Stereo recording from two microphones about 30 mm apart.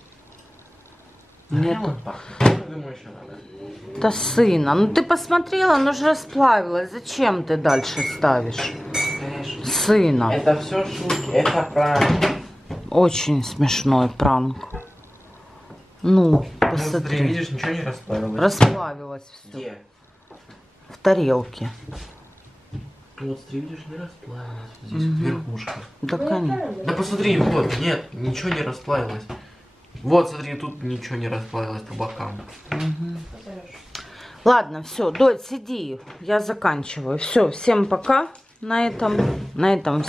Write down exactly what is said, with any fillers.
Нет. Вот пахнет. Я думаю, еще надо. Да, сына, ну ты посмотрела, оно же расплавилось. Зачем ты дальше ставишь? Конечно. Сына. Это все шутки, это пранк. Очень смешной пранк. Ну, посмотри. Ты видишь, ничего не расплавилось. Расплавилось все. Где? В тарелке. Вот, смотри, видишь, не расплавилось. Здесь угу. верхушка. Да, конечно. Да посмотри, вот, нет, ничего не расплавилось. Вот, смотри, тут ничего не расплавилось по бокам. Угу. Ладно, все, Дочь, сиди, я заканчиваю. Все, всем пока на этом, на этом все.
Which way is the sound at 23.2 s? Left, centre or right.
Centre.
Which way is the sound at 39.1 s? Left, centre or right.
Centre.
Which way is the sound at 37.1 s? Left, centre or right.
Left.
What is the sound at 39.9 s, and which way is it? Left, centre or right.
Speech, left.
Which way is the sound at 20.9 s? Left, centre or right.
Centre.